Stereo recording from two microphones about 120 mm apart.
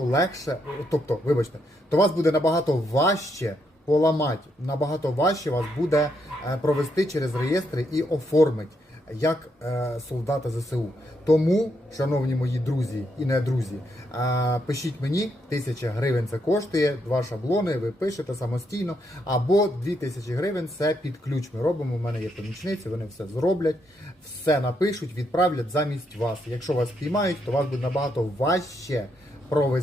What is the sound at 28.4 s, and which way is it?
Speech, 25° left (ahead or behind).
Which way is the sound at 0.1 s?
25° left (ahead or behind).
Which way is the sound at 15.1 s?
25° left (ahead or behind).